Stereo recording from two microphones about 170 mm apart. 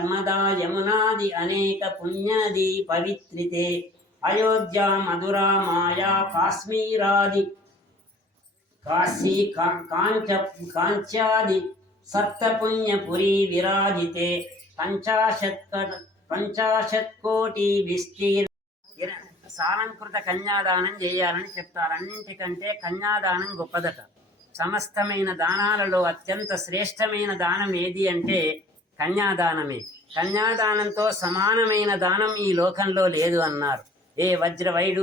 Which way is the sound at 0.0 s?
20° right (ahead or behind).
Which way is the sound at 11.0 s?
20° right (ahead or behind).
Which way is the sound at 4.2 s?
20° right (ahead or behind).